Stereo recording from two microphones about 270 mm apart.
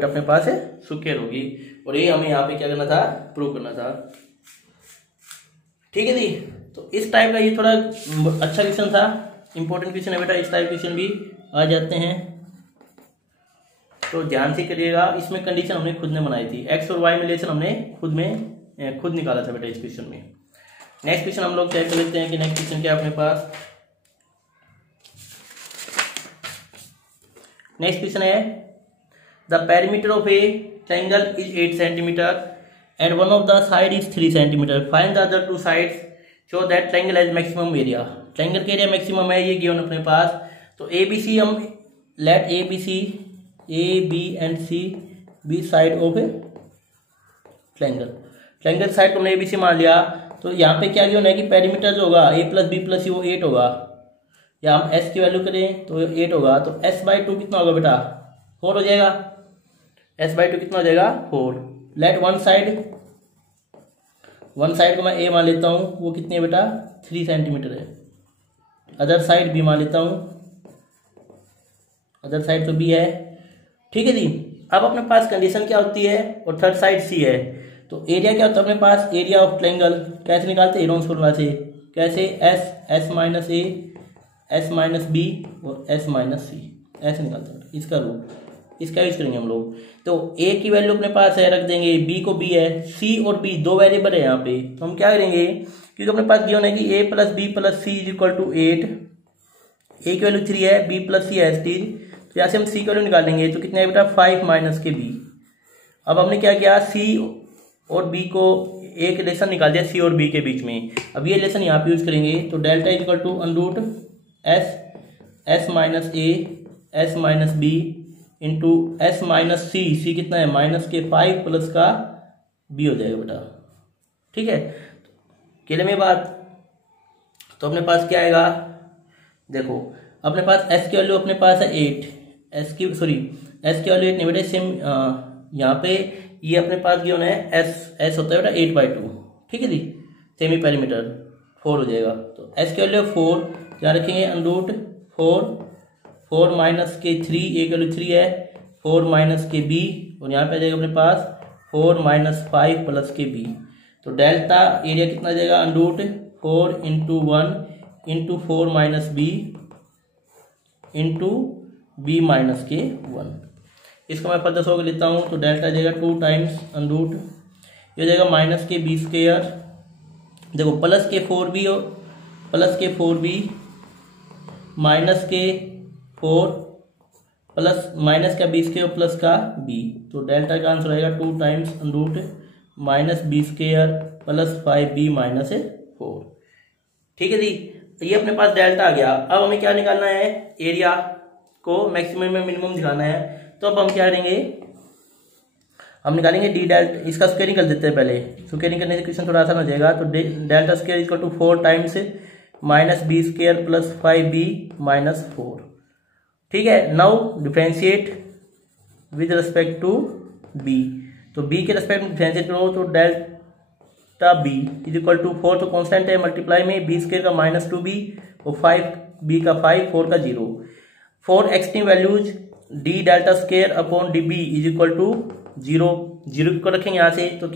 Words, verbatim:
अपने पास है स्क्वायर होगी, और ये हमें यहाँ पे क्या करना था, प्रूव करना था। ठीक है जी, तो इस टाइप का ये थोड़ा अच्छा क्वेश्चन था, इंपॉर्टेंट क्वेश्चन है बेटा, इस टाइप क्वेश्चन भी आ जाते हैं, तो ध्यान से करिएगा। इसमें कंडीशन हमने खुद ने बनाई थी, एक्स और वाई में रिलेशन हमने खुद में खुद निकाला था बेटा इस क्वेश्चन में। नेक्स्ट क्वेश्चन हम लोग चेक कर लेते हैं कि नेक्स्ट क्वेश्चन क्या है अपने पास। नेक्स्ट क्वेश्चन है the perimeter of A triangle is eight centimetre and one of the side is three centimetre, find the other two sides show that triangle has maximum area. Triangle का area maximum है, ये given अपने पास। तो A B C, हम late A B C, A B and C B side of A triangle. Triangle side को हमने A B C मान लिया, तो यहाँ पे क्या गिवन है कि पेरीमीटर जो होगा ए प्लस बी प्लस सी वो एट होगा, या हम एस की वैल्यू करें तो एट होगा, तो एस बाई टू कितना होगा बेटा, फोर हो जाएगा। एस बाई टू कितना हो जाएगा, four. Let one side, one side को मैं ए मान लेता हूँ, वो कितनी है बेटा, थ्री सेंटीमीटर है। अदर साइड बी मान लेता हूँ, अदर साइड तो बी है। ठीक है जी, अब अपने पास कंडीशन क्या होती है, और थर्ड साइड सी है, तो एरिया क्या होता है अपने पास, एरिया ऑफ ट्रायंगल कैसे निकालते हैं, हेरोन्स फॉर्मूला से। कैसे, एस एस माइनस ए, एस माइनस बी और एस माइनस सी, ऐसे निकालते हैं। इसका रूप, इसका यूज करेंगे हम लोग। तो ए की वैल्यू अपने पास है, रख देंगे, बी को बी है, सी और बी दो वेरिएबल है यहाँ पे, तो हम क्या करेंगे, क्योंकि अपने पास गिवन है कि ए plus B plus C is equal to eight, ए की वैल्यू थ्री है, बी प्लस सी है टी, तो यहाँ से हम सी की वैल्यू निकालेंगे, तो कितना है बेटा, फाइव माइनस के बी। अब हमने क्या किया, सी और बी को एक रिलेशन निकाल दिया सी और बी के बीच में। अब ये रिलेशन यहाँ पे यूज करेंगे, तो delta is equal to under root S S minus A S minus B into S minus सी, सी कितना है, माइनस के फाइव प्लस का बी हो जाएगा बेटा। ठीक है, केले में बात, तो अपने पास क्या आएगा, देखो अपने पास एस की वैल्यू अपने पास है एट, एस की सॉरी एस की वैल्यू एट नहीं बेटा, सेम यहाँ पे ये अपने पास गिवन है एस, एस होता है बेटा एट बाई टू। ठीक है जी, सेमी पेरीमीटर फोर हो जाएगा, तो एस की वैल्यू फोर, क्या रखेंगे, अनरूट फोर, फोर माइनस के थ्री, ए की वैल्यू थ्री है, फोर माइनस के बी, और यहाँ पे आ जाएगा अपने पास फोर माइनस फाइव प्लस के बी। तो डेल्टा एरिया कितना आ जाएगा, under root four into one into four minus B into B minus के वन। इसको मैं फर्दर सौ लेता हूँ, तो डेल्टा आ जाएगा टू टाइम्स अनरूट, ये हो जाएगा माइनस के बी स्क्वायर, देखो प्लस के फोर बी हो, प्लस के फोर बी माइनस के फोर प्लस माइनस का बी स्क्वायर प्लस का बी, तो डेल्टा का आंसर आएगा two times under root minus B square plus five B minus four. ठीक है जी, तो ये अपने पास डेल्टा आ गया। अब हमें क्या निकालना है, एरिया को मैक्सिमम में मिनिमम दिखाना है, तो अब हम क्या करेंगे, हम निकालेंगे डी डेल्टा, इसका स्क्वायरिंग कर देते हैं पहले, स्क्वायरिंग करने से क्वेश्चन थोड़ा आसान हो जाएगा। तो delta square equal to four times minus B square plus five B minus four. ठीक है, now differentiate with respect to be, तो बी के रिस्पेक्ट में डिफरेंशिएट करो, तो delta B is equal to four, तो कॉन्स्टेंट है, मल्टीप्लाई में बी स्क्वायर का माइनस टू बी और फाइव बी का फाइव, फोर का zero. Four extreme values D delta square upon D B is equal to zero, zero को रखेंगे यहाँ से, तो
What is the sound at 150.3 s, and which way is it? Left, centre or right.
Speech, right.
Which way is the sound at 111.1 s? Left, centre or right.
Centre.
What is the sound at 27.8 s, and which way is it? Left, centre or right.
Speech, centre.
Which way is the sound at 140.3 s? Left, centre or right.
Centre.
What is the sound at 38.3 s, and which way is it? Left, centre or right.
A man's voice, right.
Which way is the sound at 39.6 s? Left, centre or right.
Centre.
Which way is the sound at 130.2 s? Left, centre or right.
Centre.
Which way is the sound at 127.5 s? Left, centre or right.
Centre.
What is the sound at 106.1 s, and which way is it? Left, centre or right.
A man's voice, centre.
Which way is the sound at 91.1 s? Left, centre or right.
Centre.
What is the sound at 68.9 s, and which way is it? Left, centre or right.
Speech, right.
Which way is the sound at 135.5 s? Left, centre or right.
Centre.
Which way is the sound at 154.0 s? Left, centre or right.
Right.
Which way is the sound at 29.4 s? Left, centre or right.
Centre.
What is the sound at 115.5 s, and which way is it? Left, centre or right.
A man's voice, right.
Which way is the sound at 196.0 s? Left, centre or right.
Centre.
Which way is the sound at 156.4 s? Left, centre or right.
Right.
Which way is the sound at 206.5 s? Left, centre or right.
Centre.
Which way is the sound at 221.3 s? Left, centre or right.
Centre.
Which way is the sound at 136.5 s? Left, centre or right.
Centre.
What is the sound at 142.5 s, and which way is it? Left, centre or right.
Speech, right.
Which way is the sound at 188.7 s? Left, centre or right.
Centre.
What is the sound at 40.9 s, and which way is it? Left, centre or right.
Speech, centre.